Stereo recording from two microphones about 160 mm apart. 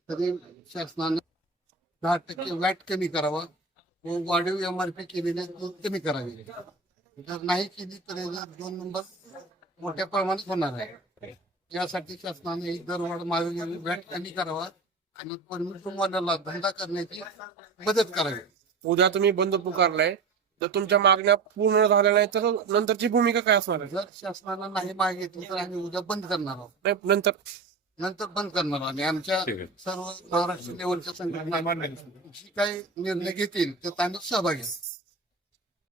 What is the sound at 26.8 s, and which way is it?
Speech, 90° right.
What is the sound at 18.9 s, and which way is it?
Speech, 90° right.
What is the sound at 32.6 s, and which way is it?
Speech, 5° left (ahead or behind).